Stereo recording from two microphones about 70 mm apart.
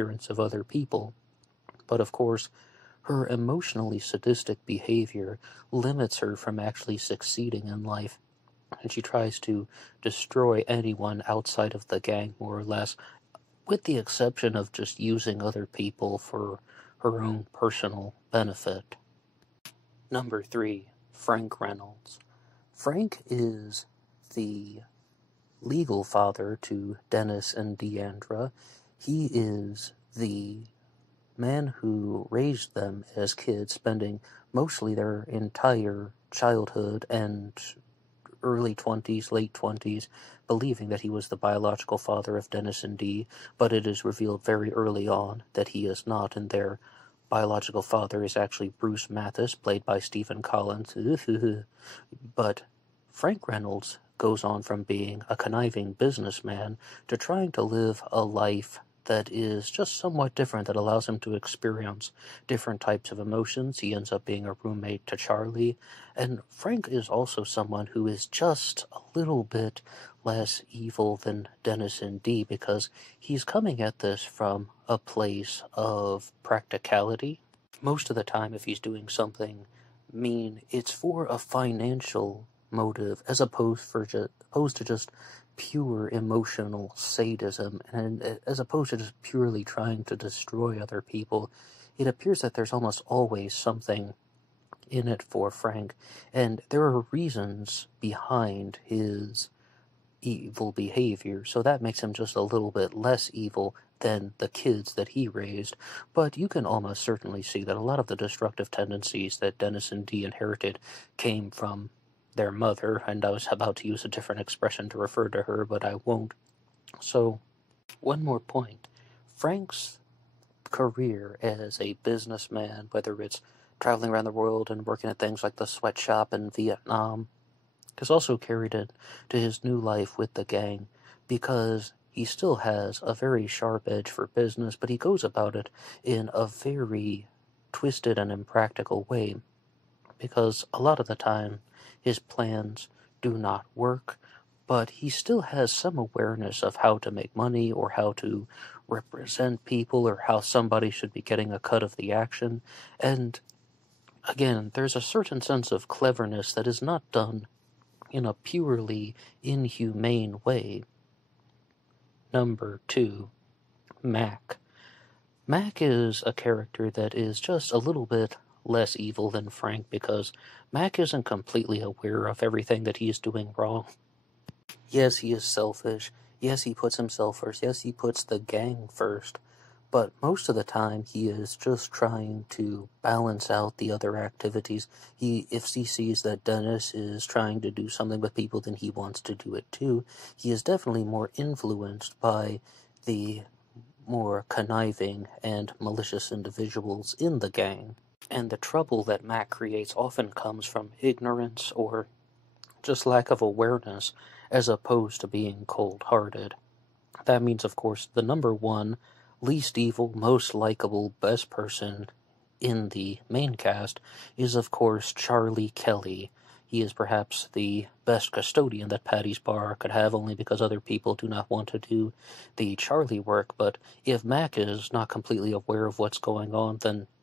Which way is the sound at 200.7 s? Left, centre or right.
Centre.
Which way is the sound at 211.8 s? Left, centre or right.
Centre.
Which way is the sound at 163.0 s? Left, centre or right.
Centre.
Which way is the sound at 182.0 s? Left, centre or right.
Left.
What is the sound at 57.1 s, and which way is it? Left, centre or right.
Speech, left.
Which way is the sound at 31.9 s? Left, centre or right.
Left.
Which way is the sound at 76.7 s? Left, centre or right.
Centre.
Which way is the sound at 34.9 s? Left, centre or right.
Left.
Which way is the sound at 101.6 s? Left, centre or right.
Centre.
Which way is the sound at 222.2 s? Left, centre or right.
Left.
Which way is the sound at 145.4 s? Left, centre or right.
Left.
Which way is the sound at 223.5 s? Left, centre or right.
Centre.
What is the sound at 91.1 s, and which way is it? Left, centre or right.
Speech, left.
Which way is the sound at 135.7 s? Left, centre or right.
Left.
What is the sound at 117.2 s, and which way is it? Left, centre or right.
Speech, centre.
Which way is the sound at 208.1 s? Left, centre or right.
Left.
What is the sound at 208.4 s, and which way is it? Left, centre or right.
Speech, left.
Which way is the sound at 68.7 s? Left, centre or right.
Left.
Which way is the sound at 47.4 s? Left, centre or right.
Left.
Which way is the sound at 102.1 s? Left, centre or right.
Left.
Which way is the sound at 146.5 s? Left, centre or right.
Left.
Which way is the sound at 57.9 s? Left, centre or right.
Left.